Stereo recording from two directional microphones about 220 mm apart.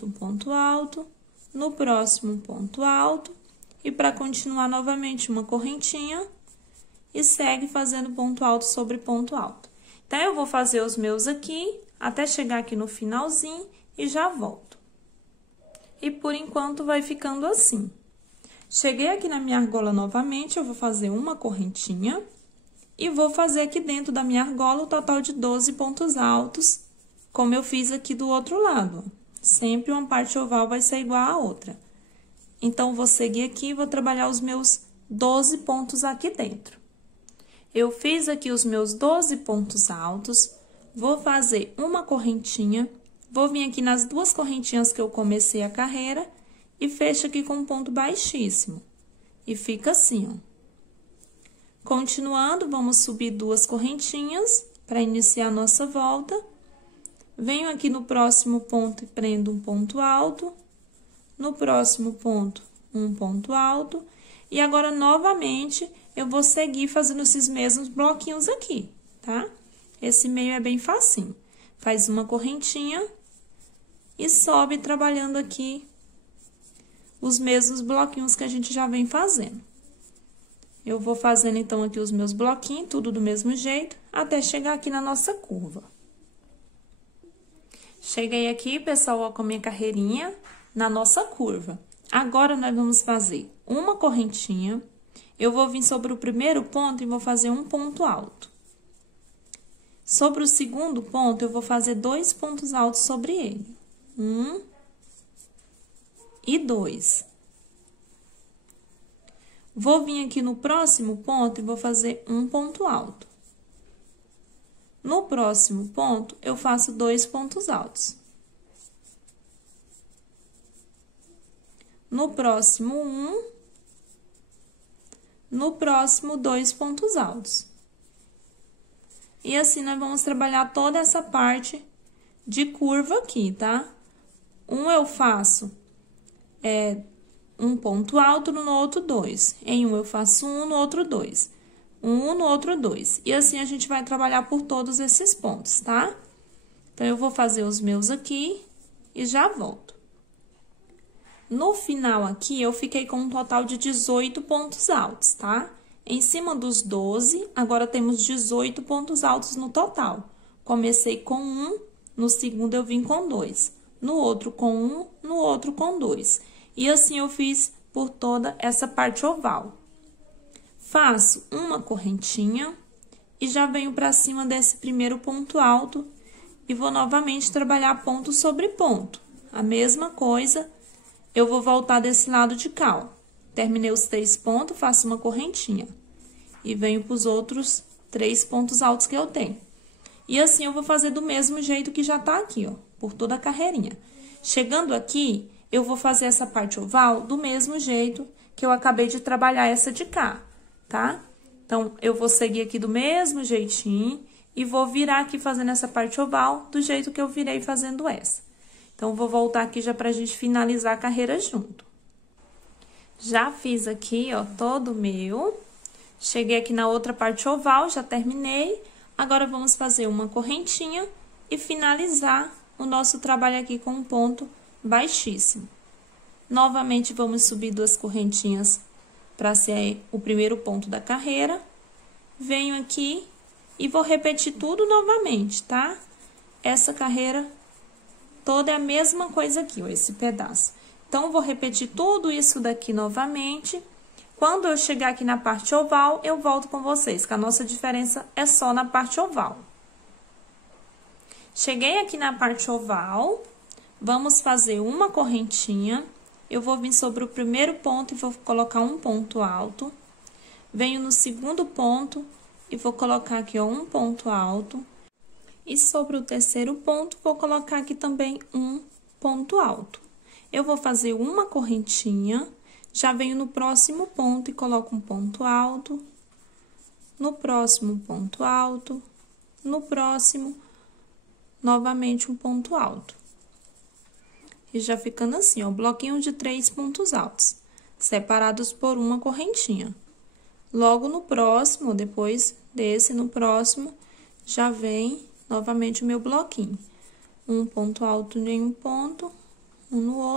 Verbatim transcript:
um ponto alto, no próximo um ponto alto, e para continuar novamente uma correntinha, e segue fazendo ponto alto sobre ponto alto. Então, eu vou fazer os meus aqui, até chegar aqui no finalzinho, e já volto. E, por enquanto, vai ficando assim. Cheguei aqui na minha argola novamente, eu vou fazer uma correntinha, e vou fazer aqui dentro da minha argola o total de doze pontos altos, como eu fiz aqui do outro lado. Sempre uma parte oval vai ser igual à outra. Então, vou seguir aqui e vou trabalhar os meus doze pontos aqui dentro. Eu fiz aqui os meus doze pontos altos, vou fazer uma correntinha, vou vir aqui nas duas correntinhas que eu comecei a carreira e fecho aqui com um ponto baixíssimo. E fica assim, ó. Continuando, vamos subir duas correntinhas para iniciar a nossa volta. Venho aqui no próximo ponto e prendo um ponto alto. No próximo ponto, um ponto alto. E agora, novamente, eu vou seguir fazendo esses mesmos bloquinhos aqui, tá? Esse meio é bem facinho. Faz uma correntinha e sobe trabalhando aqui os mesmos bloquinhos que a gente já vem fazendo. Eu vou fazendo, então, aqui os meus bloquinhos, tudo do mesmo jeito, até chegar aqui na nossa curva. Cheguei aqui, pessoal, ó, com a minha carreirinha na nossa curva. Agora, nós vamos fazer uma correntinha. Eu vou vir sobre o primeiro ponto e vou fazer um ponto alto. Sobre o segundo ponto, eu vou fazer dois pontos altos sobre ele. Um e dois. Vou vir aqui no próximo ponto e vou fazer um ponto alto. No próximo ponto, eu faço dois pontos altos. No próximo, um. No próximo, dois pontos altos. E assim, nós vamos trabalhar toda essa parte de curva aqui, tá? Um eu faço é, um ponto alto, no outro, dois. Em um, eu faço um, no outro, dois. Um, no outro, dois. E assim, a gente vai trabalhar por todos esses pontos, tá? Então, eu vou fazer os meus aqui e já volto. No final aqui, eu fiquei com um total de dezoito pontos altos, tá? Em cima dos doze, agora temos dezoito pontos altos no total. Comecei com um, no segundo eu vim com dois. No outro com um, no outro com dois. E assim eu fiz por toda essa parte oval. Faço uma correntinha e já venho pra cima desse primeiro ponto alto e vou novamente trabalhar ponto sobre ponto. A mesma coisa, eu vou voltar desse lado de cá, ó. Terminei os três pontos, faço uma correntinha. E venho pros outros três pontos altos que eu tenho. E assim, eu vou fazer do mesmo jeito que já tá aqui, ó, por toda a carreirinha. Chegando aqui, eu vou fazer essa parte oval do mesmo jeito que eu acabei de trabalhar essa de cá, tá? Então, eu vou seguir aqui do mesmo jeitinho e vou virar aqui fazendo essa parte oval do jeito que eu virei fazendo essa. Então, vou voltar aqui já pra gente finalizar a carreira junto. Já fiz aqui, ó, todo o meu. Cheguei aqui na outra parte oval, já terminei. Agora, vamos fazer uma correntinha e finalizar o nosso trabalho aqui com um ponto baixíssimo. Novamente, vamos subir duas correntinhas para ser o primeiro ponto da carreira. Venho aqui e vou repetir tudo novamente, tá? Essa carreira toda é a mesma coisa aqui, ó, esse pedaço. Então, vou repetir tudo isso daqui novamente. Quando eu chegar aqui na parte oval, eu volto com vocês, que a nossa diferença é só na parte oval. Cheguei aqui na parte oval, vamos fazer uma correntinha. Eu vou vir sobre o primeiro ponto e vou colocar um ponto alto. Venho no segundo ponto e vou colocar aqui, ó, um ponto alto. E sobre o terceiro ponto, vou colocar aqui também um ponto alto. Eu vou fazer uma correntinha, já venho no próximo ponto e coloco um ponto alto, no próximo ponto alto, no próximo, novamente um ponto alto. E já ficando assim, ó, bloquinho de três pontos altos, separados por uma correntinha. Logo no próximo, depois desse, no próximo, já vem novamente o meu bloquinho. Um ponto alto em um ponto, um no outro.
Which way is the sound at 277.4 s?
35° right (ahead or behind).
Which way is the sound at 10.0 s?
5° right (ahead or behind).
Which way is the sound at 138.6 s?
30° right (ahead or behind).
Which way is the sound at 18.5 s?
15° right (ahead or behind).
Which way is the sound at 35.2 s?
20° right (ahead or behind).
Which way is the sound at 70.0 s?
30° right (ahead or behind).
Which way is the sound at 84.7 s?
10° right (ahead or behind).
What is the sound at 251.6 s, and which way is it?
A woman's voice, 5° right (ahead or behind).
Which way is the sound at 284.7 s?
35° right (ahead or behind).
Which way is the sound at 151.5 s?
25° right (ahead or behind).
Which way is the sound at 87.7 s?
5° right (ahead or behind).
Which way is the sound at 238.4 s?
25° right (ahead or behind).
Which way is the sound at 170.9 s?
30° right (ahead or behind).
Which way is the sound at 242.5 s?
10° right (ahead or behind).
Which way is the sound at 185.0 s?
30° right (ahead or behind).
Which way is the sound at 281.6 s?
35° right (ahead or behind).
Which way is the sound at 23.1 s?
30° right (ahead or behind).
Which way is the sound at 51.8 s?
30° right (ahead or behind).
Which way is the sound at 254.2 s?
30° right (ahead or behind).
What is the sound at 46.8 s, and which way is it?
A woman's voice, 30° right (ahead or behind).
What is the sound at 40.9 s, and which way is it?
A woman's voice, 30° right (ahead or behind).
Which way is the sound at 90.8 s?
20° right (ahead or behind).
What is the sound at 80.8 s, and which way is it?
Speech, 35° right (ahead or behind).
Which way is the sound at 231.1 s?
25° right (ahead or behind).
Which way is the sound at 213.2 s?
Centre (ahead or behind).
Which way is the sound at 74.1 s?
30° right (ahead or behind).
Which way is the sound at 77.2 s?
30° right (ahead or behind).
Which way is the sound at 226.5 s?
30° right (ahead or behind).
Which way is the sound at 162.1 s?
30° right (ahead or behind).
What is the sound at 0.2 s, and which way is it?
A woman's voice, 30° right (ahead or behind).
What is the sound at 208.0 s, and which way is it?
A woman's voice, 5° right (ahead or behind).